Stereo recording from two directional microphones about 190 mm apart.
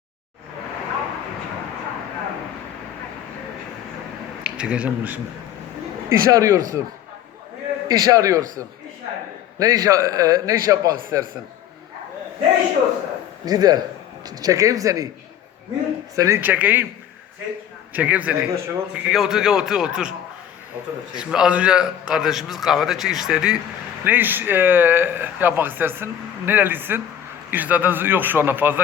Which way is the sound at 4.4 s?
5° right (ahead or behind).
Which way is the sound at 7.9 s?
20° right (ahead or behind).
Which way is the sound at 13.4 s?
20° right (ahead or behind).